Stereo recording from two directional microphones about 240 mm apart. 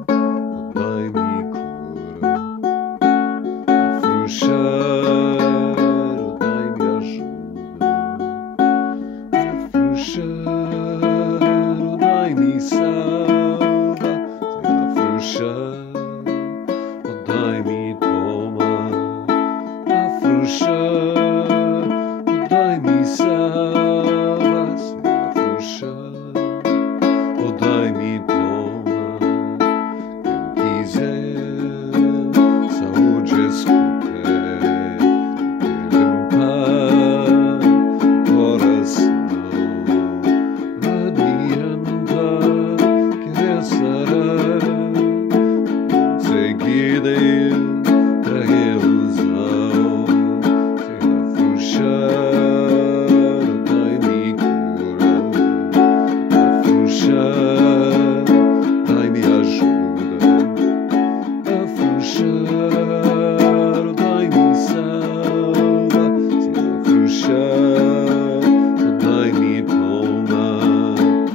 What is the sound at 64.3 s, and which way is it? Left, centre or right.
Music, left.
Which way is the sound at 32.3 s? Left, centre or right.
Left.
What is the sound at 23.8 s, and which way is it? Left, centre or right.
Music, left.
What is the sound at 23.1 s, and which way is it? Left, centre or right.
Music, centre.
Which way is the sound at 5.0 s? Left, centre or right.
Left.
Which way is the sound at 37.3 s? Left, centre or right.
Left.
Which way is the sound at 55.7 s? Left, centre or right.
Centre.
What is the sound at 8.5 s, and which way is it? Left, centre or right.
Music, centre.